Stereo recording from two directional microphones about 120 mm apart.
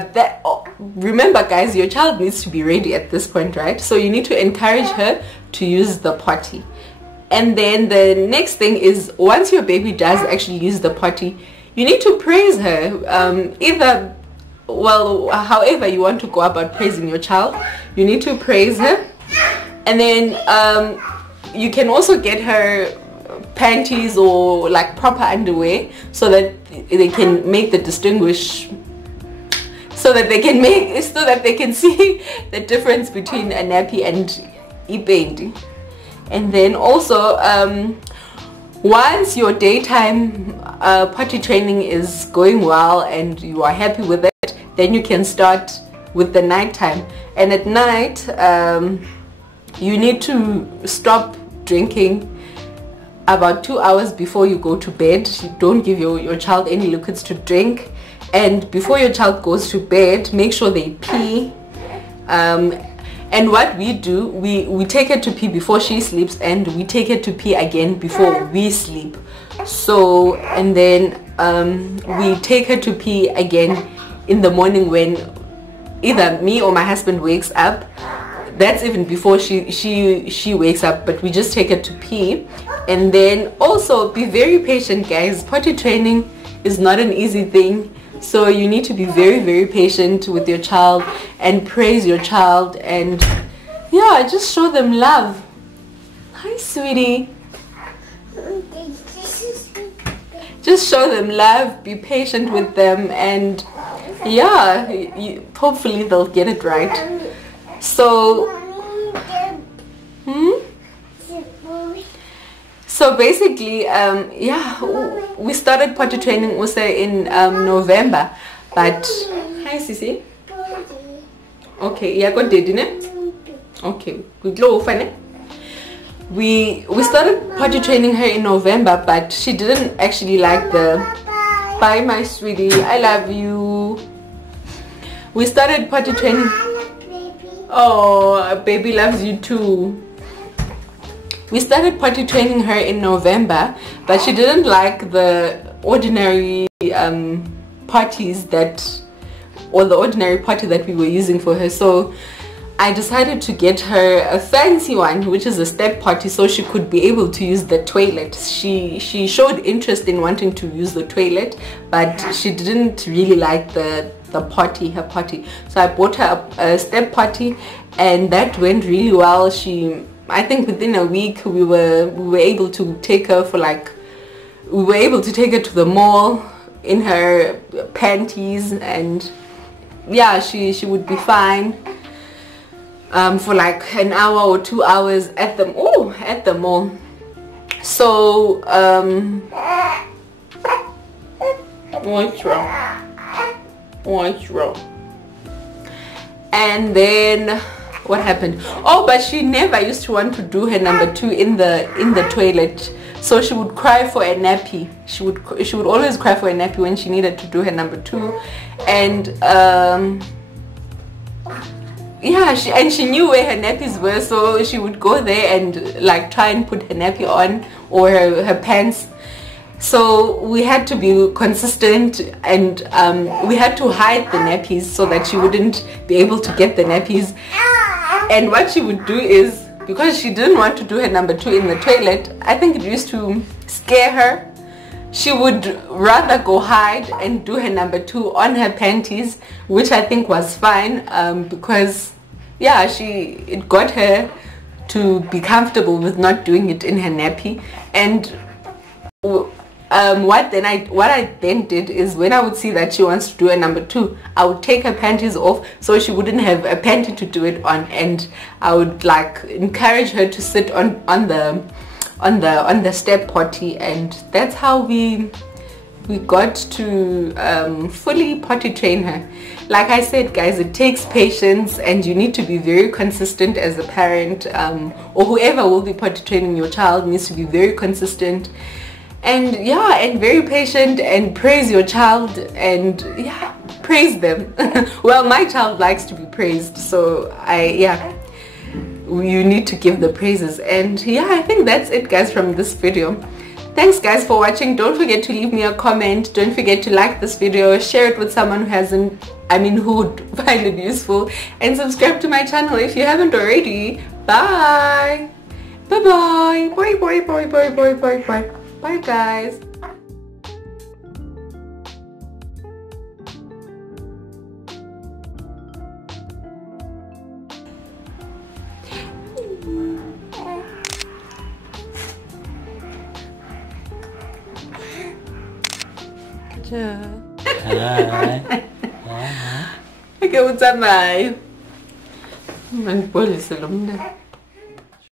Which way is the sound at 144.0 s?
5° left (ahead or behind).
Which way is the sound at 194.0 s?
Centre (ahead or behind).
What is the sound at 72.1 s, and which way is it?
A woman's voice, centre (ahead or behind).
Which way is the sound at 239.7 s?
5° left (ahead or behind).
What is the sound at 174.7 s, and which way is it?
Speech, 5° left (ahead or behind).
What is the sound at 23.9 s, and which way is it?
Speech, centre (ahead or behind).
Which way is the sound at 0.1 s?
5° left (ahead or behind).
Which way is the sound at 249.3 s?
5° left (ahead or behind).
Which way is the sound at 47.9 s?
Centre (ahead or behind).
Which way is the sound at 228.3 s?
Centre (ahead or behind).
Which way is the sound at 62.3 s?
Centre (ahead or behind).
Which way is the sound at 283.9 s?
5° left (ahead or behind).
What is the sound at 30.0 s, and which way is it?
Speech, centre (ahead or behind).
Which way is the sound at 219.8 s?
5° left (ahead or behind).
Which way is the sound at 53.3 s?
Centre (ahead or behind).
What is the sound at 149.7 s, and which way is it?
A woman's voice, 5° left (ahead or behind).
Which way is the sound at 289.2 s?
5° left (ahead or behind).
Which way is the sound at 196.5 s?
5° left (ahead or behind).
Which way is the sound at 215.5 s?
5° left (ahead or behind).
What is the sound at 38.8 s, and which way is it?
Speech, 5° left (ahead or behind).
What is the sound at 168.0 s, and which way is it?
Speech, 5° left (ahead or behind).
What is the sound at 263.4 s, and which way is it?
A woman's voice, 5° left (ahead or behind).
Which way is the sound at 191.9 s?
Centre (ahead or behind).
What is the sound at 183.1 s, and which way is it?
Speech, 5° left (ahead or behind).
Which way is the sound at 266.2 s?
5° left (ahead or behind).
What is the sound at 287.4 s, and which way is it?
Speech, 5° left (ahead or behind).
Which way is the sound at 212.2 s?
5° left (ahead or behind).